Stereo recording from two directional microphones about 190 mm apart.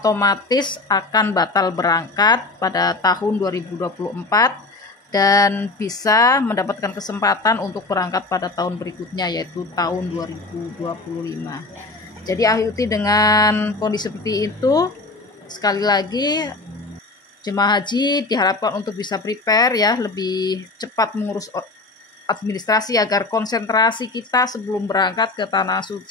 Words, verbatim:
otomatis akan batal berangkat pada tahun dua ribu dua puluh empat dan bisa mendapatkan kesempatan untuk berangkat pada tahun berikutnya, yaitu tahun dua ribu dua puluh lima. Jadi Ahyuti dengan kondisi seperti itu, sekali lagi jemaah haji diharapkan untuk bisa prepare ya, lebih cepat mengurus administrasi agar konsentrasi kita sebelum berangkat ke tanah suci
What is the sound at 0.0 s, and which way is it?
Speech, 20° left (ahead or behind).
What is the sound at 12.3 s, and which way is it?
Speech, 20° left (ahead or behind).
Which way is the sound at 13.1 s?
20° left (ahead or behind).